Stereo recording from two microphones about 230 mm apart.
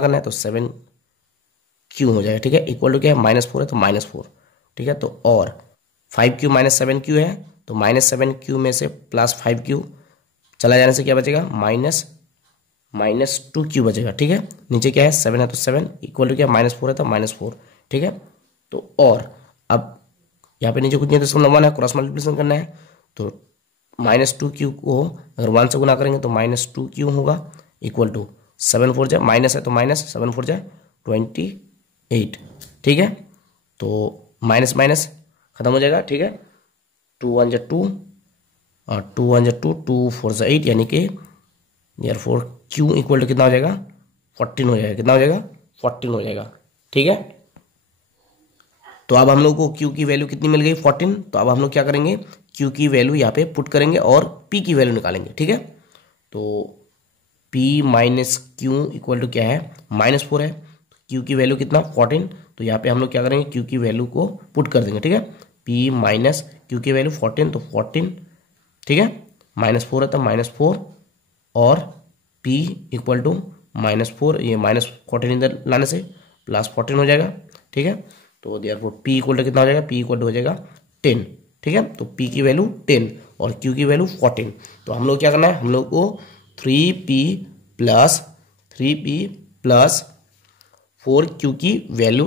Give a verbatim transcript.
करना है तो सेवन क्यू हो जाएगा, ठीक है। इक्वल टू क्या है, माइनस फोर है तो माइनस फोर, ठीक है। तो और five Q minus seven Q है तो माइनस सेवन क्यू में से प्लस फाइव क्यू चला जाने से क्या बचेगा, माइनस माइनस टू क्यू बचेगा, ठीक है। नीचे क्या है, सेवन है तो सेवन, इक्वल टू क्या है, माइनस फोर है तो माइनस फोर, ठीक है। तो और अब यहाँ पे नीचे कुछ नहीं है तो इसका वन है, क्रॉस मल्टीप्लिकेशन करना है तो माइनस टू क्यू को अगर वन से गुना करेंगे तो माइनस टू क्यू होगा, इक्वल टू सेवन फोर जाए माइनस है तो माइनस सेवन फोर जाए ट्वेंटी एट, ठीक है। तो माइनस माइनस खत्म हो जाएगा, ठीक है। टू वन जा टू और टू वन जा टू, टू फोर जा एट, यानी कि यार फोर क्यू इक्वल टू कितना हो जाएगा, फोर्टीन हो जाएगा। कितना हो जाएगा, फोर्टीन हो जाएगा, ठीक है। तो अब हम लोग को क्यू की वैल्यू कितनी मिल गई, फोर्टीन। तो अब हम लोग क्या करेंगे, क्यू की वैल्यू यहाँ पे पुट करेंगे और पी की वैल्यू निकालेंगे, ठीक है। तो P minus Q equal to क्या है, माइनस फोर है, तो क्यू की वैल्यू कितना, फोर्टीन। तो यहाँ पे हम लोग क्या करेंगे, क्यू की वैल्यू को पुट कर देंगे, ठीक है। पी माइनस क्यू की वैल्यू फोर्टीन, तो फोर्टीन, ठीक है। माइनस फोर है तो माइनस फोर और P equal to minus four, ये माइनस फोर्टीन इधर लाने से प्लस फोर्टीन हो जाएगा, ठीक है। तो देयरफॉर पी इक्वल टू कितना हो जाएगा, पी इक्वल टू हो जाएगा टेन, ठीक है। तो पी की वैल्यू टेन और क्यू की वैल्यू फोर्टीन। तो हम लोग क्या करना है, हम लोग को three P plus three P plus four Q की वैल्यू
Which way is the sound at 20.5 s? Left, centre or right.
Left.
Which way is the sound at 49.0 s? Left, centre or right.
Left.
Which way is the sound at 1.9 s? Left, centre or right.
Left.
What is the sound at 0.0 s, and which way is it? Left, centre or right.
Speech, left.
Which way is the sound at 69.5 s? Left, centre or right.
Left.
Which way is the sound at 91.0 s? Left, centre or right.
Left.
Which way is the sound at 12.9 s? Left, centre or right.
Left.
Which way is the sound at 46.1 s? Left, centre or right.
Left.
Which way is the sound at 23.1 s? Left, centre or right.
Left.